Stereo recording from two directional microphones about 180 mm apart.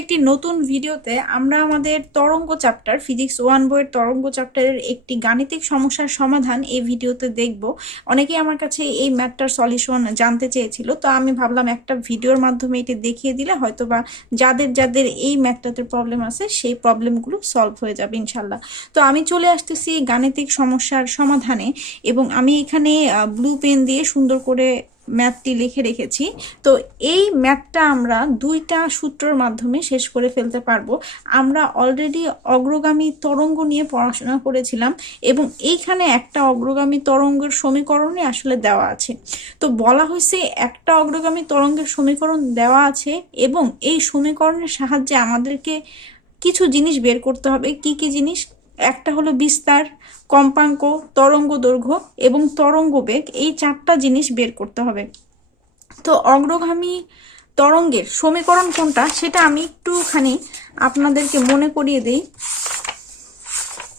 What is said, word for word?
একটি নতুন ভিডিওতে আমরা আমাদের তরঙ্গ চ্যাপ্টার ফিজিক্স ওয়ান বইয়ের তরঙ্গ চ্যাপ্টারের একটি গাণিতিক সমস্যার সমাধান এই ভিডিওতে দেখব। অনেকেই আমার কাছে এই ম্যাথটার সলিউশন জানতে চেয়েছিল, তো আমি ভাবলাম একটা ভিডিওর মাধ্যমে এটি দেখিয়ে দিলে হয়তো বা যাদের যাদের এই ম্যাথটাতে প্রবলেম আছে সেই প্রবলেমগুলো সলভ হয়ে যাবে ইনশাল্লাহ। তো আমি চলে আসতেছি গাণিতিক সমস্যার সমাধানে এবং আমি এখানে ব্লু পেন দিয়ে সুন্দর করে ম্যাথটি লিখে রেখেছি। তো এই ম্যাথটা আমরা দুইটা সূত্রের মাধ্যমে শেষ করে ফেলতে পারবো। আমরা অলরেডি অগ্রগামী তরঙ্গ নিয়ে পড়াশোনা করেছিলাম এবং এইখানে একটা অগ্রগামী তরঙ্গের সমীকরণই আসলে দেওয়া আছে। তো বলা হয়েছে একটা অগ্রগামী তরঙ্গের সমীকরণ দেওয়া আছে এবং এই সমীকরণের সাহায্যে আমাদেরকে কিছু জিনিস বের করতে হবে। কি কি জিনিস? একটা হলো বিস্তার, কম্পাঙ্ক, তরঙ্গ দৈর্ঘ্য এবং তরঙ্গ বেগ, এই চারটা জিনিস বের করতে হবে। তো অগ্রগামী তরঙ্গের সমীকরণ কোনটা সেটা আমি একটুখানি আপনাদেরকে মনে করিয়ে দেই।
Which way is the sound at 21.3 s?
40° right (ahead or behind).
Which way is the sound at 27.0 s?
5° right (ahead or behind).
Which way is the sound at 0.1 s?
35° right (ahead or behind).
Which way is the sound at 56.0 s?
20° right (ahead or behind).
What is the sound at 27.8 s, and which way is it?
Speech, 15° right (ahead or behind).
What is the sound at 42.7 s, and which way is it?
Speech, 30° right (ahead or behind).